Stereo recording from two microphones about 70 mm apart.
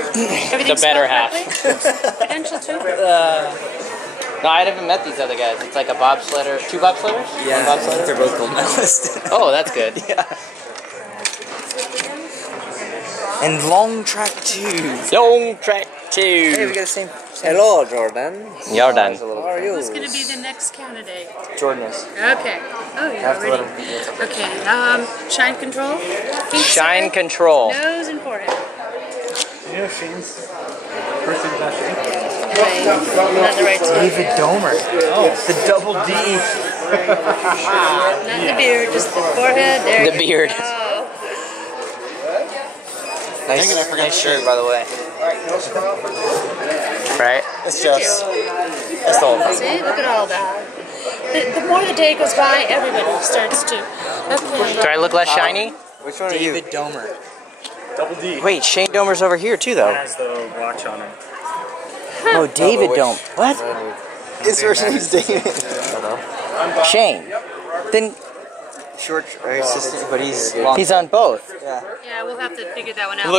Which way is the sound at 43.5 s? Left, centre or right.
Right.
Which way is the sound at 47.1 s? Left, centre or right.
Centre.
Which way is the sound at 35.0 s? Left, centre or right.
Right.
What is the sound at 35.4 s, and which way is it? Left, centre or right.
Speech, right.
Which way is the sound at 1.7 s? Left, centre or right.
Left.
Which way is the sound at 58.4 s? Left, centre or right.
Centre.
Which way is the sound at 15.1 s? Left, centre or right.
Centre.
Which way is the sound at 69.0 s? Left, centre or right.
Right.